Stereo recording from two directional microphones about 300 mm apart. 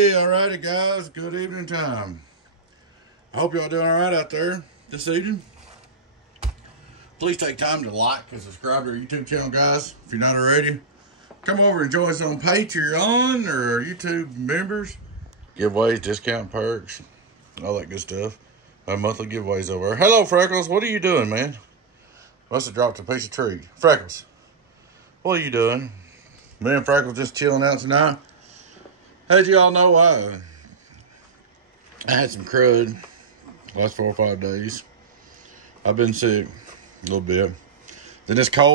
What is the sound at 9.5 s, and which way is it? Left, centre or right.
Speech, right.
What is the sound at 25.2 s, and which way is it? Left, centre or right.
Speech, centre.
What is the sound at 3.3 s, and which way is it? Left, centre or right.
Speech, centre.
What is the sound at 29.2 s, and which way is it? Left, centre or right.
A man's voice, right.